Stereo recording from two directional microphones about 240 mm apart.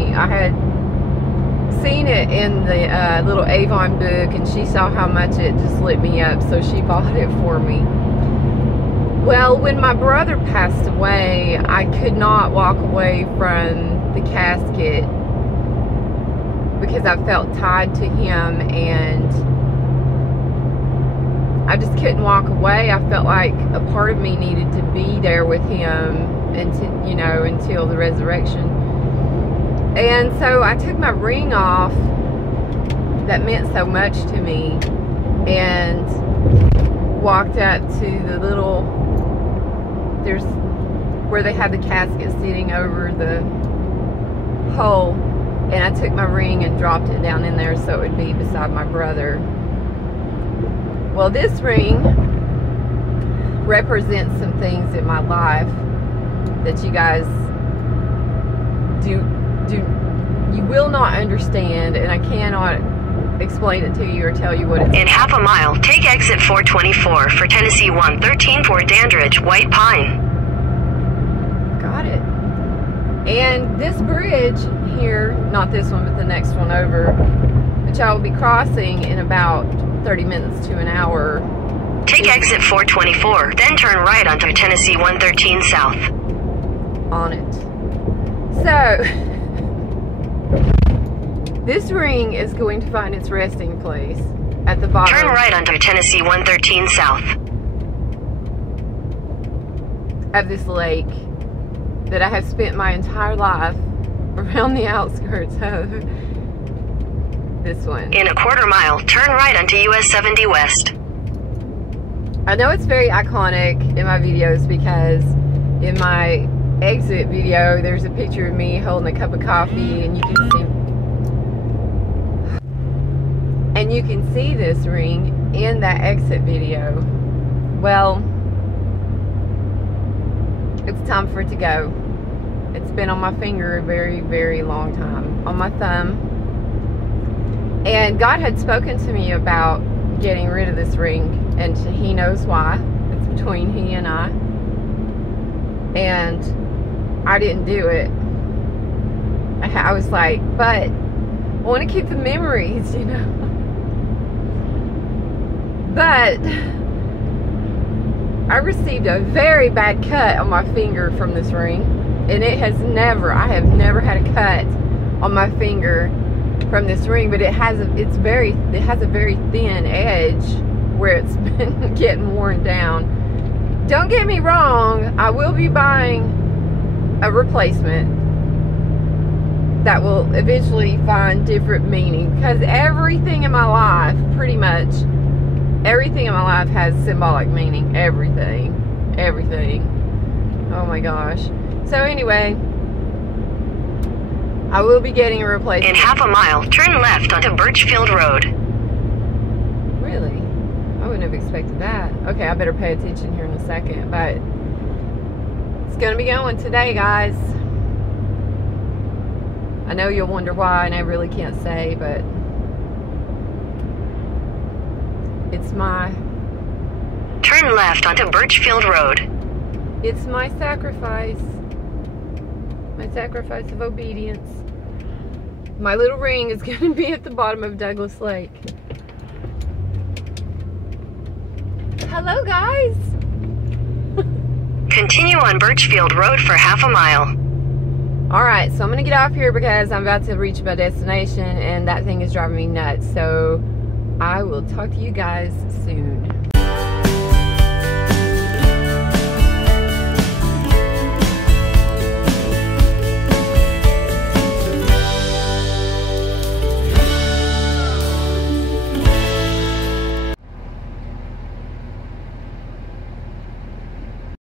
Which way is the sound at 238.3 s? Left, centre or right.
Centre.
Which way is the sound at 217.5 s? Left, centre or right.
Right.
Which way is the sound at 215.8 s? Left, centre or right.
Centre.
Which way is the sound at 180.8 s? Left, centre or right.
Centre.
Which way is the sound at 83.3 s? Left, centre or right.
Right.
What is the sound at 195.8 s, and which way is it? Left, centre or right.
Speech, right.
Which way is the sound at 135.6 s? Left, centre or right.
Centre.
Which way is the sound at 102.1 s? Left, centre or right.
Centre.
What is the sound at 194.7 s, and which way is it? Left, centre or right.
Speech, centre.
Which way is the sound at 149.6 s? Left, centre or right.
Centre.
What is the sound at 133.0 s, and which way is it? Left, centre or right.
Speech, centre.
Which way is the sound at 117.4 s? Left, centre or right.
Centre.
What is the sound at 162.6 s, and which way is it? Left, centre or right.
Speech, centre.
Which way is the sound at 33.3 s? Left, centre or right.
Centre.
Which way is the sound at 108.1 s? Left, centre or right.
Right.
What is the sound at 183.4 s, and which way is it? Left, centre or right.
Speech, centre.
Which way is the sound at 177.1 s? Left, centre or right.
Centre.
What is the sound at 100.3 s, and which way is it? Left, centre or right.
A woman's voice, centre.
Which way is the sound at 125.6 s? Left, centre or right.
Centre.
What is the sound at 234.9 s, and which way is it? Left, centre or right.
Speech, right.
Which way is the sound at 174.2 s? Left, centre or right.
Centre.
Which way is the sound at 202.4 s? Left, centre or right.
Centre.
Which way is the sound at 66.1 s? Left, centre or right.
Right.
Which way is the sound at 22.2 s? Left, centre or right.
Centre.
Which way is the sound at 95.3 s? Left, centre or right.
Right.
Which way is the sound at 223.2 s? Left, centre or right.
Centre.